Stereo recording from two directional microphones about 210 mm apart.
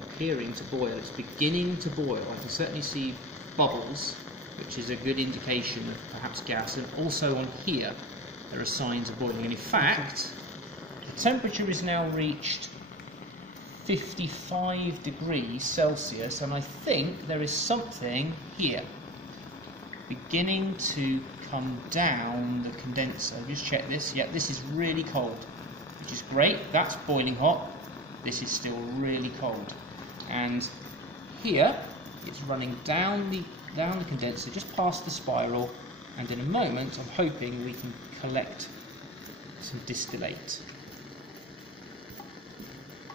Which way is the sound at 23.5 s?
40° right (ahead or behind).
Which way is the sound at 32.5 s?
25° right (ahead or behind).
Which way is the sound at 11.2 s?
35° right (ahead or behind).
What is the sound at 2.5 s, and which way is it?
Speech, 40° right (ahead or behind).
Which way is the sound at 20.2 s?
35° right (ahead or behind).